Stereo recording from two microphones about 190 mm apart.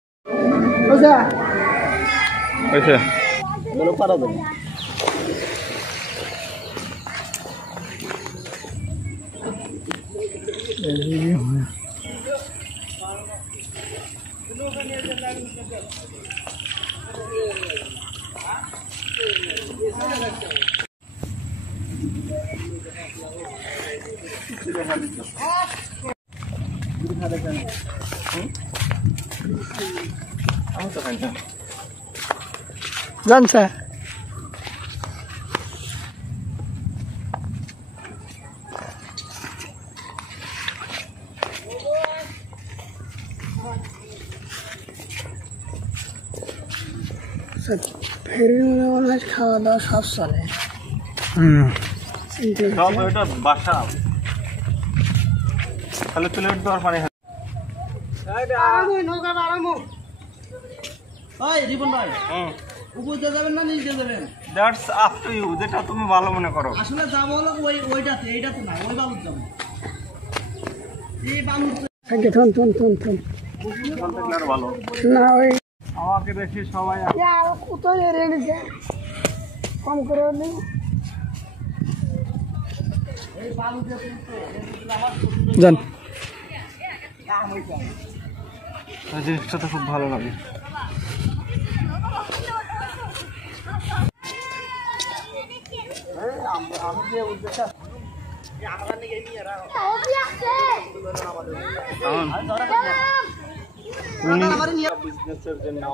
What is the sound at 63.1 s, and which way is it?
A man's voice, 25° right (ahead or behind).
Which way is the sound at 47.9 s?
35° right (ahead or behind).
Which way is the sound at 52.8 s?
15° left (ahead or behind).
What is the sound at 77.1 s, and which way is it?
A child's voice, 30° right (ahead or behind).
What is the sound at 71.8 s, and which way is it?
Speech, 60° right (ahead or behind).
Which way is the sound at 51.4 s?
15° left (ahead or behind).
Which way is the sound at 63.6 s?
25° right (ahead or behind).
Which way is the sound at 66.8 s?
55° right (ahead or behind).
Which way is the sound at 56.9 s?
5° right (ahead or behind).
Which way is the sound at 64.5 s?
5° left (ahead or behind).